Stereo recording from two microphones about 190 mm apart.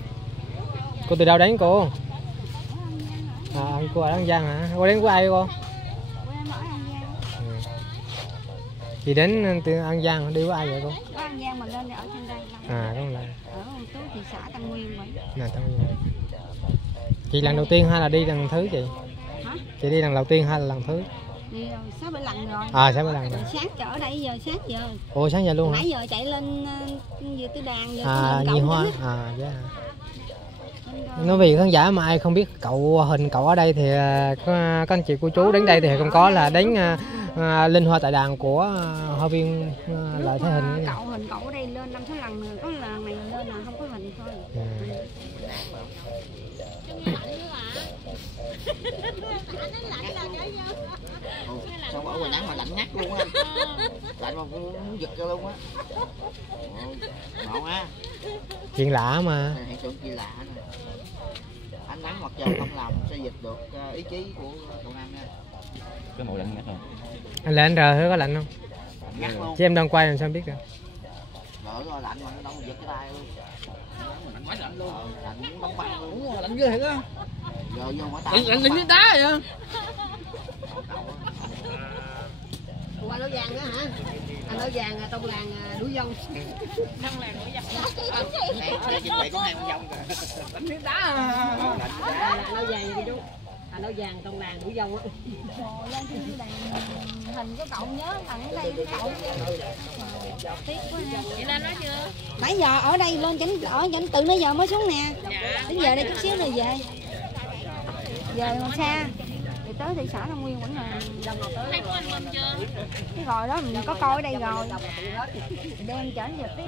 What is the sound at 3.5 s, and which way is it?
Speech, 30° right (ahead or behind).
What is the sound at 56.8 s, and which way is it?
Speech, 60° left (ahead or behind).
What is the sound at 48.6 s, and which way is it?
Speech, 65° left (ahead or behind).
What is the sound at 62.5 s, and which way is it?
Speech, 20° right (ahead or behind).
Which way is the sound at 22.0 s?
25° right (ahead or behind).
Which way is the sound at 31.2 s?
30° right (ahead or behind).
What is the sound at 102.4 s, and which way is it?
A woman's voice, 35° left (ahead or behind).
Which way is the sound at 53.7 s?
65° left (ahead or behind).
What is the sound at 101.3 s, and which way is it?
Speech, 50° right (ahead or behind).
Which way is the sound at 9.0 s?
15° right (ahead or behind).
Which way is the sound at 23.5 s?
30° right (ahead or behind).